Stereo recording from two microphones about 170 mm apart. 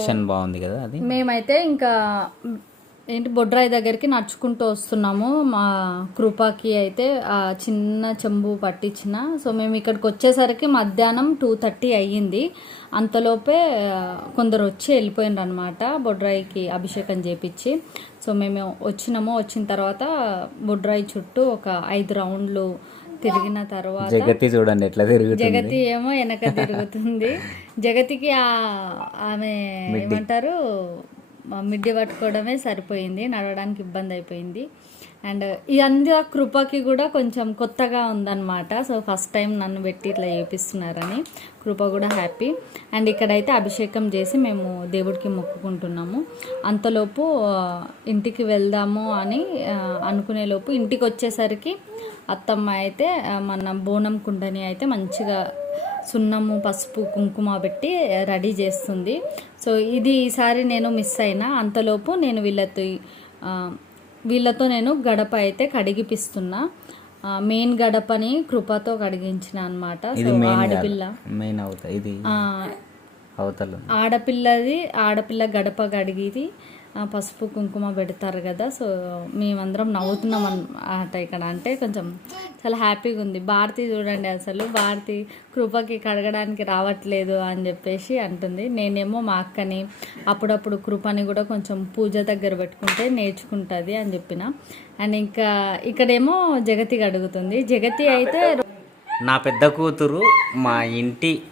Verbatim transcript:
బాగుంది కదా అది. మేమైతే ఇంకా ఏంటి బొడ్రాయి దగ్గరికి నడుచుకుంటూ వస్తున్నాము. మా కృపకి అయితే ఆ చిన్న చెంబు పట్టించిన. సో మేము ఇక్కడికి వచ్చేసరికి మధ్యాహ్నం టూ థర్టీ అయ్యింది. అంతలోపే కొందరు వచ్చి వెళ్ళిపోయినారు అనమాట బొడ్రాయికి అభిషేకం చేపించి. సో మేము వచ్చినాము. వచ్చిన తర్వాత బొడ్రాయి చుట్టూ ఒక ఐదు రౌండ్లు తిరిగిన తర్వాత జగతి చూడండి ఎట్లా తిరుగుతుంది. జగతి ఏమో వెనక తిరుగుతుంది. జగతికి ఆ ఆమె ఏమంటారు మిడ్డి పట్టుకోవడమే సరిపోయింది, నడవడానికి ఇబ్బంది అయిపోయింది. అండ్ ఇదంతా కృపకి కూడా కొంచెం కొత్తగా ఉందన్నమాట. సో ఫస్ట్ టైం నన్ను పెట్టి ఇట్లా చేపిస్తున్నారని కృప కూడా హ్యాపీ. అండ్ ఇక్కడైతే అభిషేకం చేసి మేము దేవుడికి మొక్కుకుంటున్నాము. అంతలోపు ఇంటికి వెళ్దాము అని అనుకునేలోపు ఇంటికి వచ్చేసరికి అత్తమ్మ అయితే మన బోనం కుండని అయితే మంచిగా సున్నము పసుపు కుంకుమ పెట్టి రెడీ చేస్తుంది. సో ఇది ఈసారి నేను మిస్ అయినా. అంతలోపు నేను వీళ్ళతో వీళ్ళతో నేను గడప అయితే కడిగిపిస్తున్నా. మెయిన్ గడపని కృపతో కడిగించిన అనమాట. సో ఆడపిల్ల ఆడపిల్లది ఆడపిల్ల గడప కడిగిది పసుపు కుంకుమ పెడతారు కదా. సో మేమందరం నవ్వుతున్నాం అన్నమాట ఇక్కడ. అంటే కొంచెం చాలా హ్యాపీగా ఉంది. భారతి చూడండి అసలు భారతి కృపకి కడగడానికి రావట్లేదు అని చెప్పేసి అంటుంది. నేనేమో మా అక్కని అప్పుడప్పుడు కృపని కూడా కొంచెం పూజ దగ్గర పెట్టుకుంటే నేర్చుకుంటుంది అని చెప్పిన. అండ్ ఇంకా ఇక్కడేమో జగతి అడుగుతుంది. జగతి అయితే నా పెద్ద కూతురు మా ఇంటి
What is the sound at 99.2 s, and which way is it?
Speech, centre (ahead or behind).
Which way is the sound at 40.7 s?
40° left (ahead or behind).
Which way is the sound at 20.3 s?
35° left (ahead or behind).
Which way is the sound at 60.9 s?
40° left (ahead or behind).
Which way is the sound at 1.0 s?
20° right (ahead or behind).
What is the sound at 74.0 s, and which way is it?
A woman's voice, 35° left (ahead or behind).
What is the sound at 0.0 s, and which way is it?
A woman's voice, 30° left (ahead or behind).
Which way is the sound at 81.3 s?
35° left (ahead or behind).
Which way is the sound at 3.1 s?
35° left (ahead or behind).